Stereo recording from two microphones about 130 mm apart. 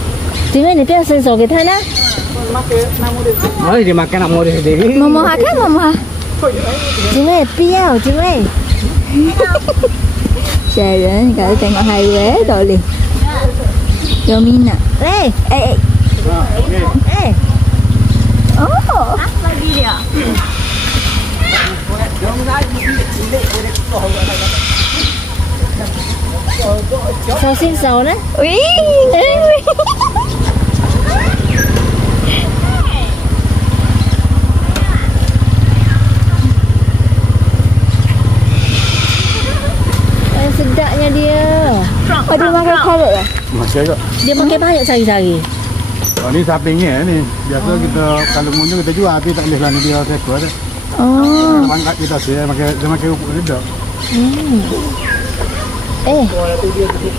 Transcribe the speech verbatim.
Tiba ni tiada sensor kita na? Oh, dia makan nak mau dia sendiri. Mama kan mama. Tiba piau tiba. Saya kalau tengok highway tak boleh. Domina. Eh, eh, eh. Oh. Apa lagi dia? Sao xin sầu đấy. Ui. Sedapnya dia. Ada makan carrot tak? Makan tak. Dia pakai banyak sari-sari. Oh, ni sampingnya ni. Biasa oh. kita kalau mundur kita jual tapi tak boleh lah ni dia sekor dah. Oh. Mangkat kita saya pakai dia pakai rumput sedap. Hmm. Eh.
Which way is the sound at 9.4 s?
15° left (ahead or behind).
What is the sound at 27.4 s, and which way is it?
Speech, 55° left (ahead or behind).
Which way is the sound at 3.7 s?
5° left (ahead or behind).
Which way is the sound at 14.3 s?
20° left (ahead or behind).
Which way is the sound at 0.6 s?
45° left (ahead or behind).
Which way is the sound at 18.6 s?
Centre (ahead or behind).